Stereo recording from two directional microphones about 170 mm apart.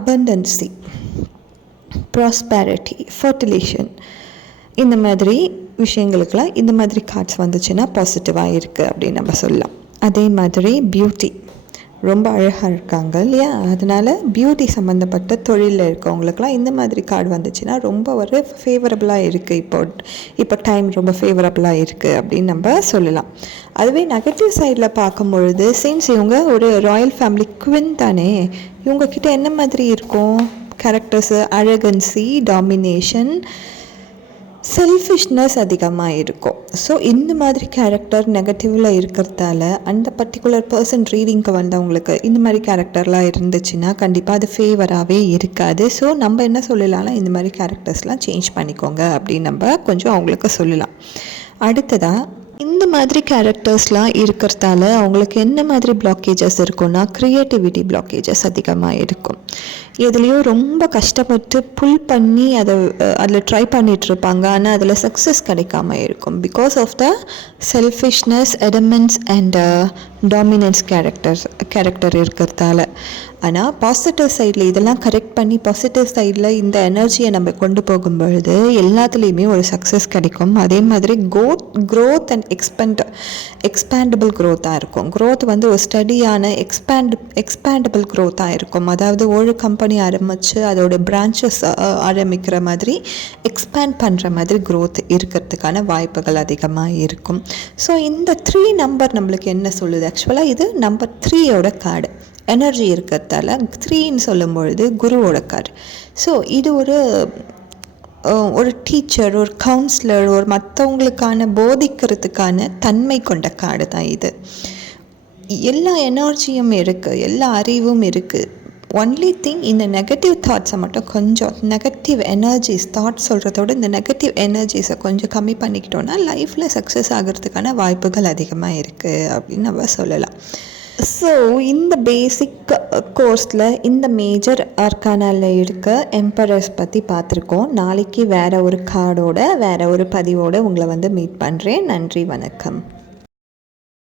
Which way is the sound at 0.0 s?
35° right (ahead or behind).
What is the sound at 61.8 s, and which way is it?
A woman's voice, 40° right (ahead or behind).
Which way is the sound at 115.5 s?
30° right (ahead or behind).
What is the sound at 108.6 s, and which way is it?
A woman's voice, 30° right (ahead or behind).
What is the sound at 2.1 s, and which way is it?
A woman's voice, 35° right (ahead or behind).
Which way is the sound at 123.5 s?
35° right (ahead or behind).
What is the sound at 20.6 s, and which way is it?
A woman's voice, 40° right (ahead or behind).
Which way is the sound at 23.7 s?
30° right (ahead or behind).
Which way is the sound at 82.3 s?
35° right (ahead or behind).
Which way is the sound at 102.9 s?
30° right (ahead or behind).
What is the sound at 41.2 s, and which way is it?
A woman's voice, 35° right (ahead or behind).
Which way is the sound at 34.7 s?
40° right (ahead or behind).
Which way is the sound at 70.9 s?
45° right (ahead or behind).